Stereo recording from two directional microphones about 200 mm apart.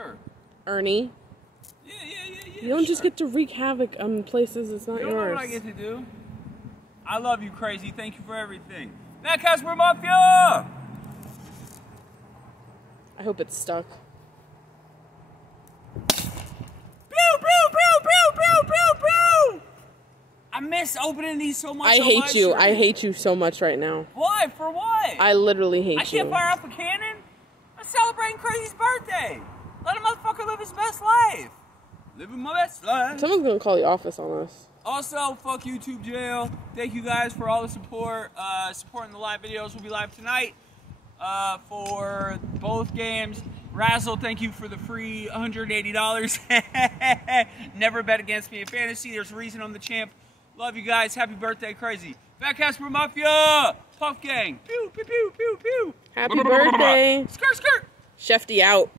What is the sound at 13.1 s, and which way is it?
Speech, 25° right (ahead or behind).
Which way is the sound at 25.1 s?
25° right (ahead or behind).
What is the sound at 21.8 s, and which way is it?
Speech, 25° right (ahead or behind).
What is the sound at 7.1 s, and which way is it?
Speech, 5° left (ahead or behind).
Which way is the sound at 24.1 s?
Centre (ahead or behind).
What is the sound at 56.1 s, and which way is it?
Speech, 10° right (ahead or behind).